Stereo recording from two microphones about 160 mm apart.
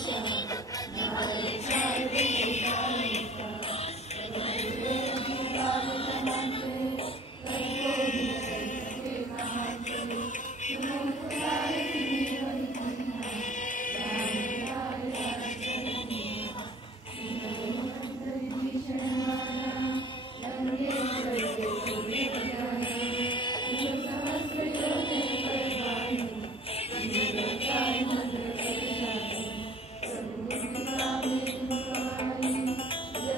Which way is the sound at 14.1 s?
55° left (ahead or behind).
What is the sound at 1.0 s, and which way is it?
Music, 25° left (ahead or behind).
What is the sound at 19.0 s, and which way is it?
Mantra, 25° left (ahead or behind).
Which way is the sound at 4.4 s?
40° left (ahead or behind).